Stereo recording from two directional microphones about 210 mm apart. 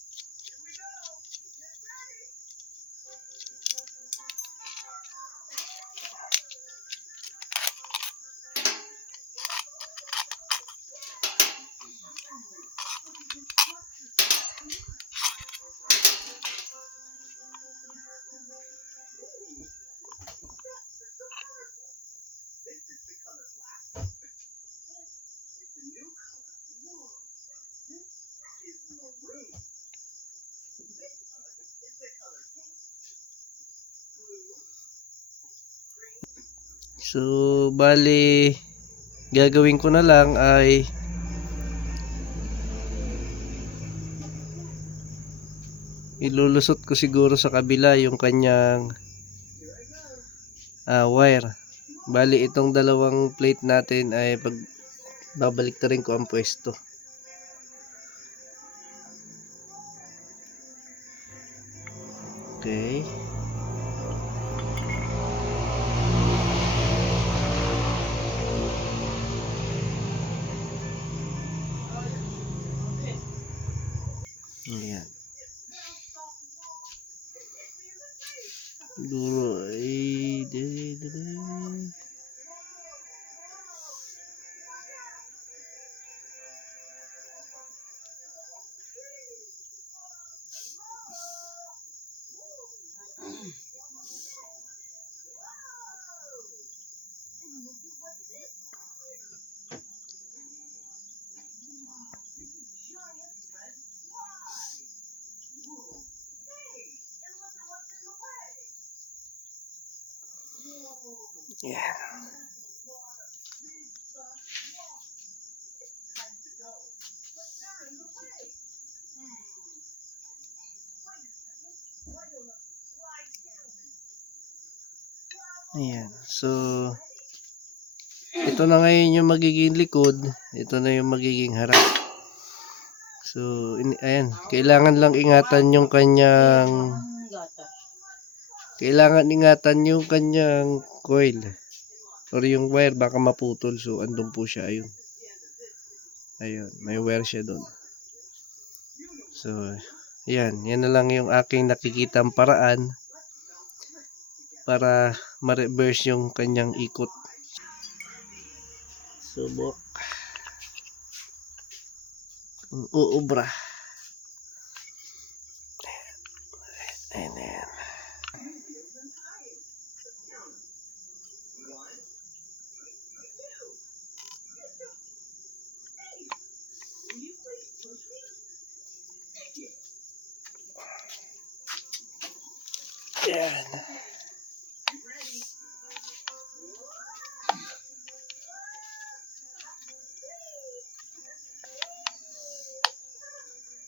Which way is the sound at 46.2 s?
55° left (ahead or behind).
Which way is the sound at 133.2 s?
55° left (ahead or behind).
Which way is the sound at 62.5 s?
50° left (ahead or behind).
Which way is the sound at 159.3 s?
40° left (ahead or behind).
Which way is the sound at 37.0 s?
55° left (ahead or behind).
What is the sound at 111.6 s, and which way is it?
A child's voice, 55° left (ahead or behind).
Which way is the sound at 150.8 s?
55° left (ahead or behind).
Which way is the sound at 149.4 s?
50° left (ahead or behind).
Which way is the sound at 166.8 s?
60° left (ahead or behind).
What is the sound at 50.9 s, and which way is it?
Speech, 55° left (ahead or behind).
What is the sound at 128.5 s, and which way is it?
Speech, 55° left (ahead or behind).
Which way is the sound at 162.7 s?
60° left (ahead or behind).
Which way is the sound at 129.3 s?
55° left (ahead or behind).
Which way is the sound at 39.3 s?
55° left (ahead or behind).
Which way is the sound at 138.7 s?
55° left (ahead or behind).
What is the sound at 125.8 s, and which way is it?
Speech, 55° left (ahead or behind).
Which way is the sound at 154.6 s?
55° left (ahead or behind).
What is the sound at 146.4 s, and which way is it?
Speech, 40° left (ahead or behind).